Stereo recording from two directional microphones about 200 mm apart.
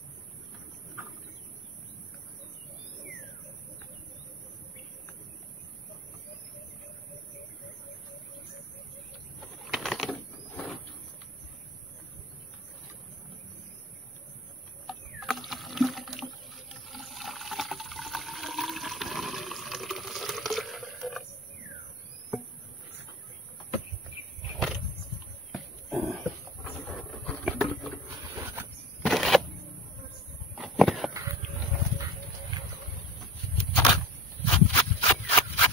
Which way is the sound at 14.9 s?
Centre (ahead or behind).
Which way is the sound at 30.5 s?
Centre (ahead or behind).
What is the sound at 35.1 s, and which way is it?
Rub, 5° left (ahead or behind).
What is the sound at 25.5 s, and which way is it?
Wild animals, centre (ahead or behind).